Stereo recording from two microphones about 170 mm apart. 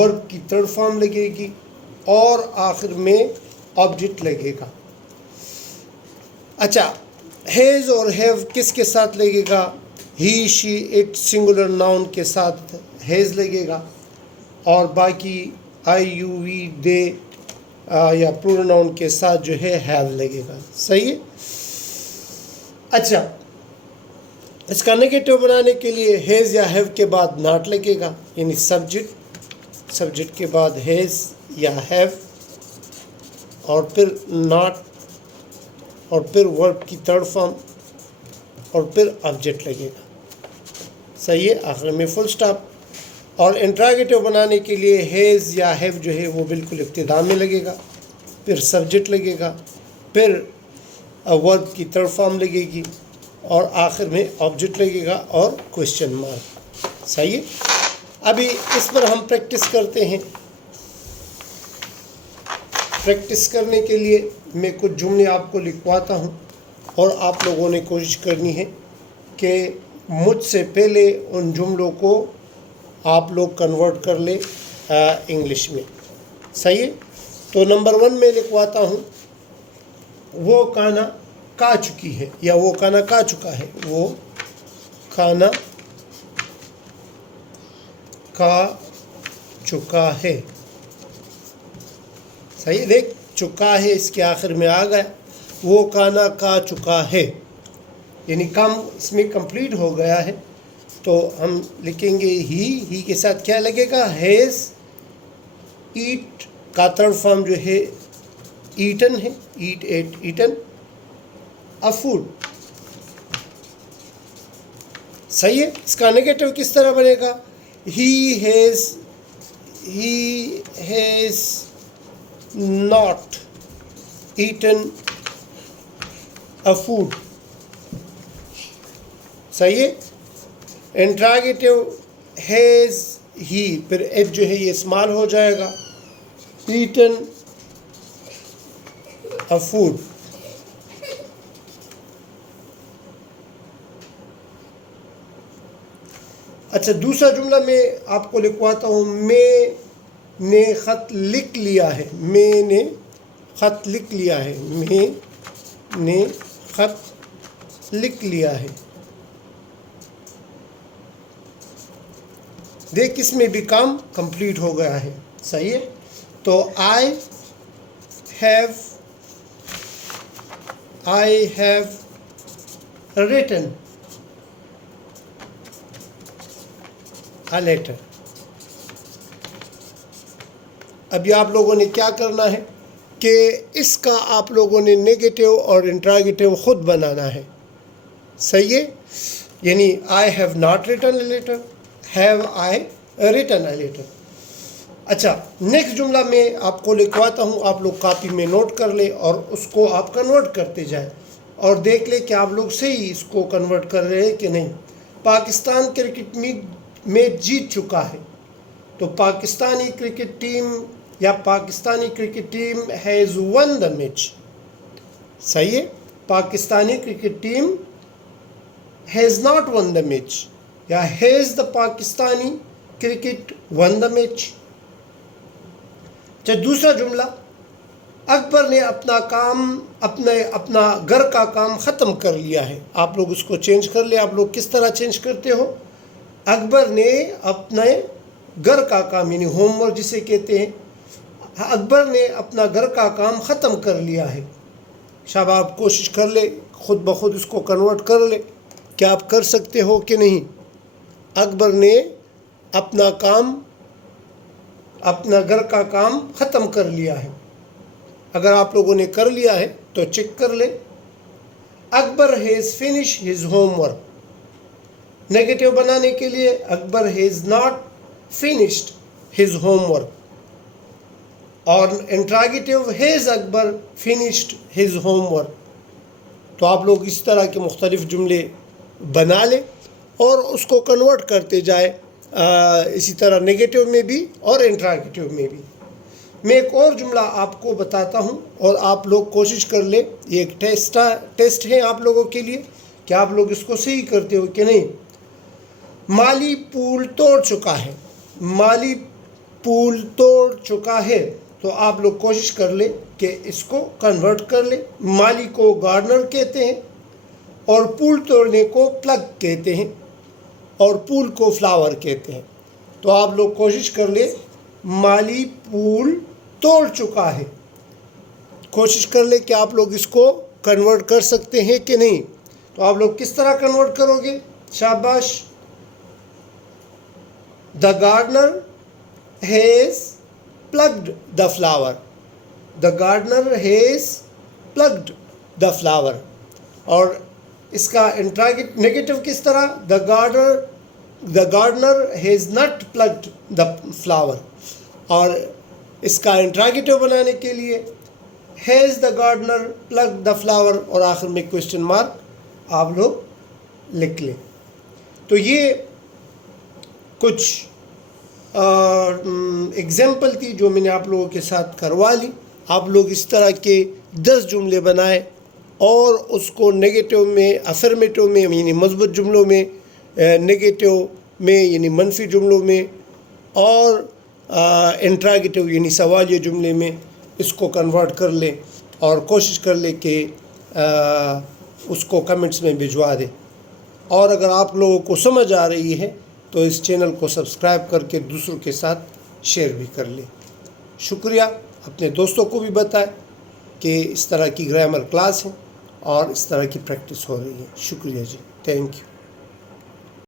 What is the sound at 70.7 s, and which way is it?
A man's voice, 50° left (ahead or behind).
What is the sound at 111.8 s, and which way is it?
Speech, 65° left (ahead or behind).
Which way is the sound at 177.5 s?
50° left (ahead or behind).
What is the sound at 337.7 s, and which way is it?
A woman's voice, 55° left (ahead or behind).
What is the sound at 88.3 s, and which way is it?
Speech, 65° left (ahead or behind).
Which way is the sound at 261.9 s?
60° left (ahead or behind).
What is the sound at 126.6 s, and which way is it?
Speech, 35° left (ahead or behind).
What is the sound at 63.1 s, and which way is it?
Speech, 45° left (ahead or behind).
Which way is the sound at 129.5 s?
50° left (ahead or behind).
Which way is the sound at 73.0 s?
40° left (ahead or behind).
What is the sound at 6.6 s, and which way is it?
A man's voice, 45° left (ahead or behind).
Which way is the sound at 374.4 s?
60° left (ahead or behind).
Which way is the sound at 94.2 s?
50° left (ahead or behind).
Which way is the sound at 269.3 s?
50° left (ahead or behind).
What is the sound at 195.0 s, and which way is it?
A man's voice, 55° left (ahead or behind).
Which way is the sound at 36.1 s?
40° left (ahead or behind).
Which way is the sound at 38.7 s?
45° left (ahead or behind).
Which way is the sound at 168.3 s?
50° left (ahead or behind).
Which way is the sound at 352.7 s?
50° left (ahead or behind).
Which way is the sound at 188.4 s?
60° left (ahead or behind).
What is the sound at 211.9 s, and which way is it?
Speech, 60° left (ahead or behind).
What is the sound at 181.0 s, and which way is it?
A man's voice, 50° left (ahead or behind).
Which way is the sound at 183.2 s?
55° left (ahead or behind).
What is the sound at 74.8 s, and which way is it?
A man's voice, 45° left (ahead or behind).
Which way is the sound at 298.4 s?
60° left (ahead or behind).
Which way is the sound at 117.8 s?
45° left (ahead or behind).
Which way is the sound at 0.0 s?
60° left (ahead or behind).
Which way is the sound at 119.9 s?
45° left (ahead or behind).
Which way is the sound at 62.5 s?
15° right (ahead or behind).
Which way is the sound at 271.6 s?
60° left (ahead or behind).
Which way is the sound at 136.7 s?
30° left (ahead or behind).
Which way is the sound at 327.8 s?
55° left (ahead or behind).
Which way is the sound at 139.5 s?
50° left (ahead or behind).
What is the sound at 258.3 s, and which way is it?
A man's voice, 60° left (ahead or behind).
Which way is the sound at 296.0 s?
60° left (ahead or behind).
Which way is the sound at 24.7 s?
40° left (ahead or behind).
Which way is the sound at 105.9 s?
60° left (ahead or behind).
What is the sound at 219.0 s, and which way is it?
Speech, 60° left (ahead or behind).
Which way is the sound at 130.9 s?
50° left (ahead or behind).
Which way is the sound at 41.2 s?
45° left (ahead or behind).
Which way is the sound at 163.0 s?
55° left (ahead or behind).